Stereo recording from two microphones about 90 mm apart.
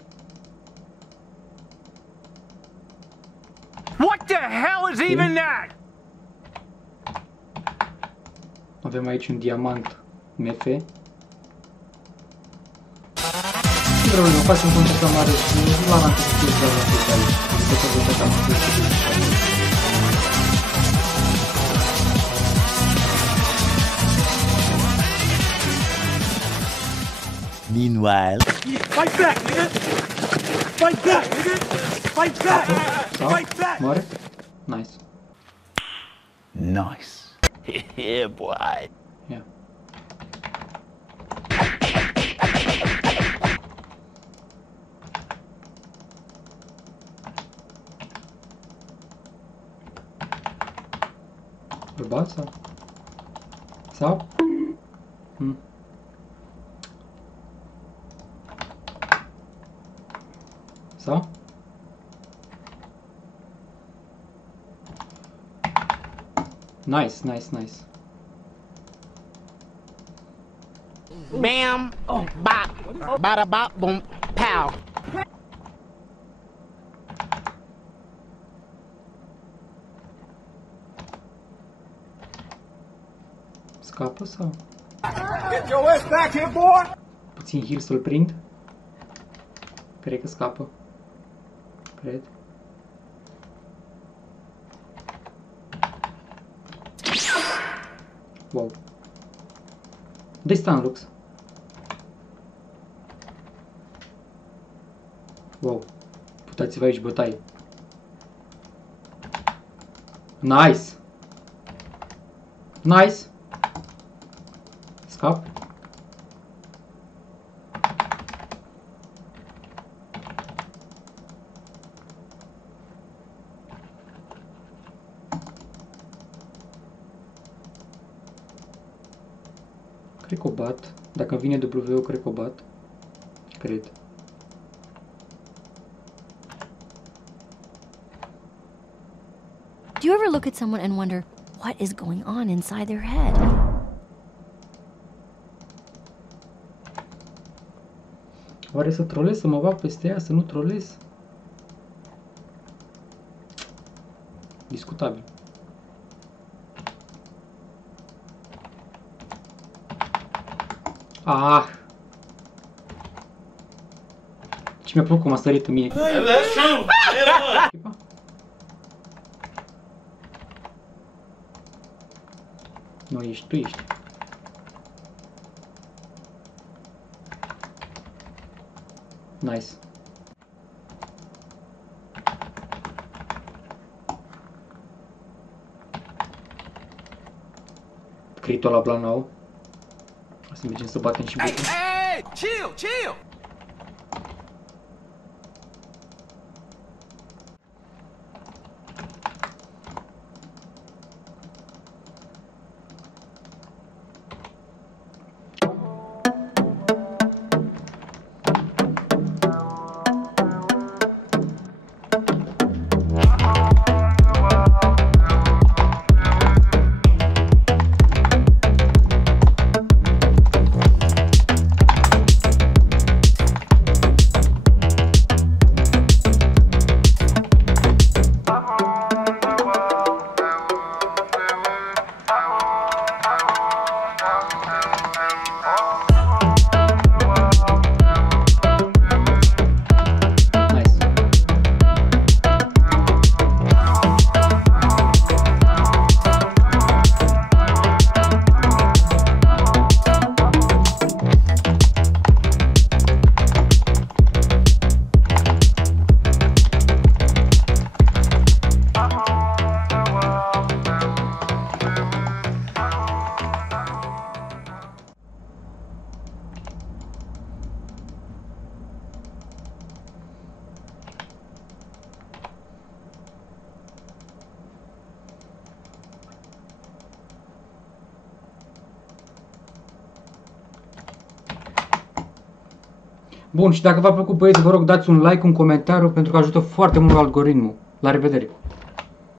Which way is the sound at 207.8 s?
15° left (ahead or behind).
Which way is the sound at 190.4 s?
5° left (ahead or behind).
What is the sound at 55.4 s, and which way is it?
Speech, centre (ahead or behind).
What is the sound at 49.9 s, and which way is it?
Computer keyboard, 15° left (ahead or behind).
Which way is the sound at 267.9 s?
25° right (ahead or behind).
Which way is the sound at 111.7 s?
15° left (ahead or behind).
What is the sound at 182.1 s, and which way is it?
Typing, 20° left (ahead or behind).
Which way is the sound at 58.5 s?
15° left (ahead or behind).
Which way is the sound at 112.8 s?
Centre (ahead or behind).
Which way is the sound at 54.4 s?
Centre (ahead or behind).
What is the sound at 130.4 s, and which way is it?
Typing, 5° left (ahead or behind).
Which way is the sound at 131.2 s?
5° left (ahead or behind).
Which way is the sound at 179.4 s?
5° left (ahead or behind).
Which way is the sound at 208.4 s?
Centre (ahead or behind).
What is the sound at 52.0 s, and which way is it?
Speech, 10° left (ahead or behind).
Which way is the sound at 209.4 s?
Centre (ahead or behind).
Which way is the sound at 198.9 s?
15° left (ahead or behind).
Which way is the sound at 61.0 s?
5° left (ahead or behind).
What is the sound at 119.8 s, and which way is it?
Computer keyboard, 15° left (ahead or behind).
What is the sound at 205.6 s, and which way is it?
Music, 5° left (ahead or behind).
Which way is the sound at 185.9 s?
15° left (ahead or behind).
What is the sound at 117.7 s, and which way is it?
Computer keyboard, 20° left (ahead or behind).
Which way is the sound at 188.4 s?
Centre (ahead or behind).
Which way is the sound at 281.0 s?
15° left (ahead or behind).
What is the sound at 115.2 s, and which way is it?
Speech, centre (ahead or behind).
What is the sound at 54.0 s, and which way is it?
Speech, 5° left (ahead or behind).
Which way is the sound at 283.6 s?
Centre (ahead or behind).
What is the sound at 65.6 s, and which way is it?
Computer keyboard, 20° left (ahead or behind).